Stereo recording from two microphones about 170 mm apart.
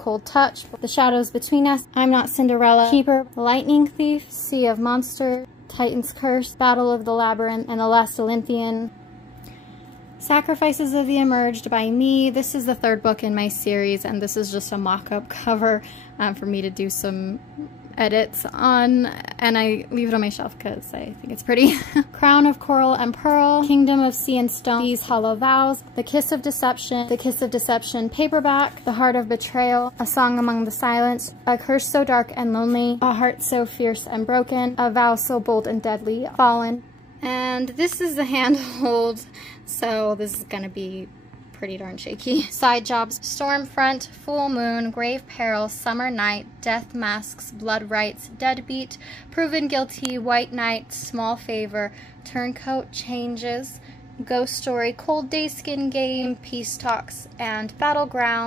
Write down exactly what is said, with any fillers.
Cold Touch, The Shadows Between Us, I'm Not Cinderella, Keeper, The Lightning Thief, Sea of Monsters, Titan's Curse, Battle of the Labyrinth, and The Last Olympian. Sacrifices of the Emerged by me. This is the third book in my series, and this is just a mock-up cover um, for me to do some edits on, and I leave it on my shelf because I think it's pretty. Crown of Coral and Pearl, Kingdom of Sea and Stone, These Hollow Vows, The Kiss of Deception, The Kiss of Deception paperback, The Heart of Betrayal, A Song Among the Silence, A Curse So Dark and Lonely, A Heart So Fierce and Broken, A Vow So Bold and Deadly, Fallen. And this is the handhold, so this is gonna be pretty darn shaky. Side jobs: Stormfront, Full Moon, Grave Peril, Summer Night, Death Masks, Blood Rights, Deadbeat, Proven Guilty, White Knight, Small Favor, Turncoat Changes, Ghost Story, Cold Day Skin Game, Peace Talks, and Battleground.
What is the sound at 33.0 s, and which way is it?
Speech, 40° left (ahead or behind).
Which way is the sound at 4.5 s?
20° left (ahead or behind).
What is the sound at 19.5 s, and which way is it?
A woman's voice, 60° left (ahead or behind).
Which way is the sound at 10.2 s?
35° left (ahead or behind).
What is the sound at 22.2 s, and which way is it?
A child's voice, 40° left (ahead or behind).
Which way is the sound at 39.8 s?
Centre (ahead or behind).